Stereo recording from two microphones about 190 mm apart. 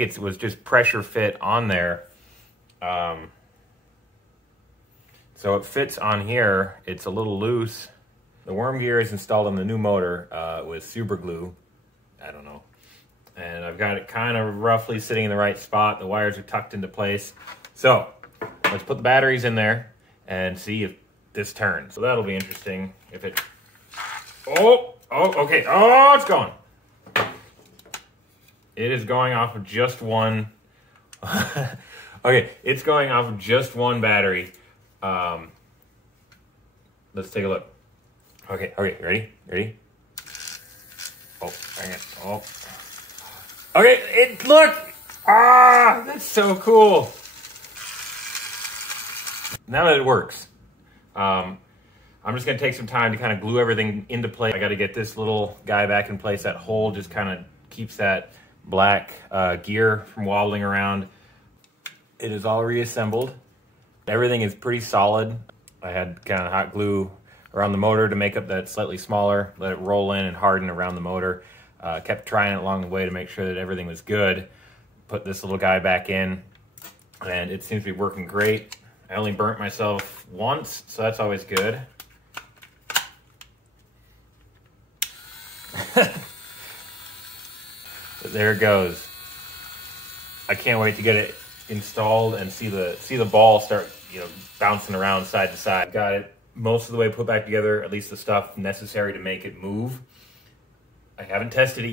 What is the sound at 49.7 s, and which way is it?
Speech, 10° right (ahead or behind).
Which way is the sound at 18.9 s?
5° right (ahead or behind).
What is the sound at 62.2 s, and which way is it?
Speech, 15° right (ahead or behind).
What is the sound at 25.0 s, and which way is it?
Speech, 10° right (ahead or behind).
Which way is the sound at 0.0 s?
10° right (ahead or behind).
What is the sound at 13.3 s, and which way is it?
Speech, 10° right (ahead or behind).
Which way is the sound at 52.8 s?
5° right (ahead or behind).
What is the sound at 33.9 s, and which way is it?
Speech, centre (ahead or behind).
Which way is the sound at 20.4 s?
5° right (ahead or behind).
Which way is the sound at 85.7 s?
20° right (ahead or behind).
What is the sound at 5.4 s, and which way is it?
Speech, 10° right (ahead or behind).